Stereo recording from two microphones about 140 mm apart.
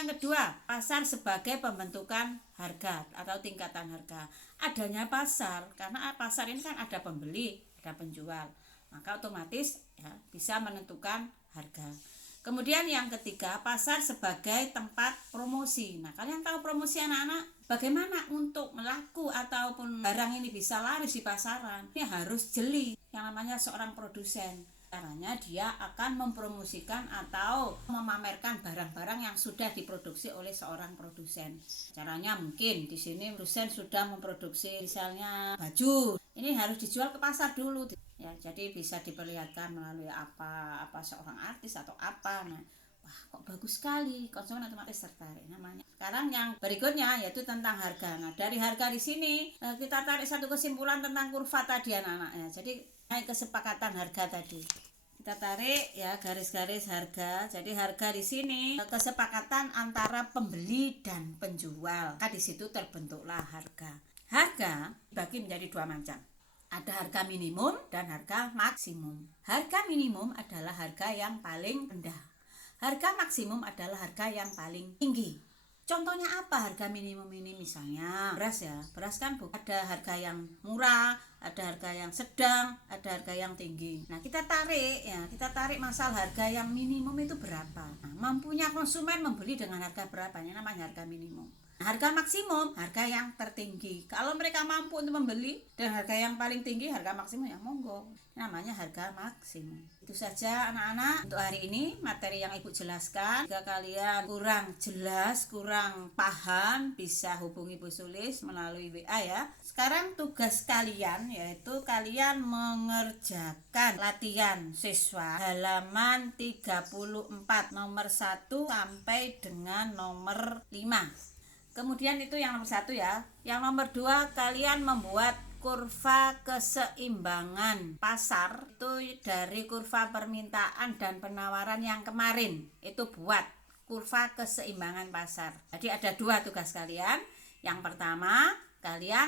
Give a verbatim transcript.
Yang kedua, pasar sebagai pembentukan harga atau tingkatan harga. Adanya pasar, karena pasar ini kan ada pembeli, ada penjual, maka otomatis ya, bisa menentukan harga. Kemudian yang ketiga, pasar sebagai tempat promosi. Nah, kalian tahu promosi anak-anak? Bagaimana untuk melaku ataupun barang ini bisa laris di pasaran? Ini harus jeli, yang namanya seorang produsen. Caranya dia akan mempromosikan atau memamerkan barang-barang yang sudah diproduksi oleh seorang produsen. Caranya mungkin di sini produsen sudah memproduksi misalnya baju. Ini harus dijual ke pasar dulu. Ya, jadi bisa diperlihatkan melalui apa apa seorang artis atau apa. Nah, wah kok bagus sekali, konsumen otomatis tertarik namanya. Sekarang yang berikutnya yaitu tentang harga. Nah, dari harga di sini kita tarik satu kesimpulan tentang kurva tadi anak-anak ya. Jadi kesepakatan harga tadi. Kita tarik ya garis-garis harga. Jadi harga di sini kesepakatan antara pembeli dan penjual. Maka di situ terbentuklah harga. Harga dibagi menjadi dua macam. Ada harga minimum dan harga maksimum. Harga minimum adalah harga yang paling rendah. Harga maksimum adalah harga yang paling tinggi. Contohnya apa harga minimum ini? Misalnya beras ya. Beras kan ada harga yang murah, ada harga yang sedang, ada harga yang tinggi. Nah, kita tarik ya, kita tarik masalah harga yang minimum itu berapa. Nah, mampunya konsumen membeli dengan harga berapa? Ini namanya harga minimum. Harga maksimum, harga yang tertinggi. Kalau mereka mampu untuk membeli dengan harga yang paling tinggi, harga maksimum ya monggo. Namanya harga maksimum. Itu saja anak-anak untuk hari ini materi yang Ibu jelaskan. Jika kalian kurang jelas, kurang paham, bisa hubungi Bu Sulis melalui W A ya. Sekarang tugas kalian yaitu kalian mengerjakan latihan siswa halaman tiga puluh empat nomor satu sampai dengan nomor lima. Kemudian itu yang nomor satu ya. Yang nomor dua, kalian membuat kurva keseimbangan pasar itu dari kurva permintaan dan penawaran yang kemarin. Itu buat kurva keseimbangan pasar. Jadi ada dua tugas kalian. Yang pertama, kalian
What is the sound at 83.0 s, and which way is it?
A woman's voice, 15° right (ahead or behind).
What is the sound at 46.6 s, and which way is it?
A woman's voice, 35° right (ahead or behind).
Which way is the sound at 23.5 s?
15° right (ahead or behind).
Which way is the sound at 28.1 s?
40° right (ahead or behind).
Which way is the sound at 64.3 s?
10° right (ahead or behind).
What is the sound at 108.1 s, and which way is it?
A woman's voice, 15° right (ahead or behind).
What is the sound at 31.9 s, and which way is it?
Speech, 40° right (ahead or behind).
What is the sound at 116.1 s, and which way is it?
A woman's voice, 20° right (ahead or behind).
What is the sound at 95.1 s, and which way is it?
A woman's voice, 15° right (ahead or behind).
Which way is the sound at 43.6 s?
30° right (ahead or behind).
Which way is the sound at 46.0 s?
35° right (ahead or behind).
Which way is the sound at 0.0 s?
5° right (ahead or behind).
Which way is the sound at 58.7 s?
25° right (ahead or behind).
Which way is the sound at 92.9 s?
15° right (ahead or behind).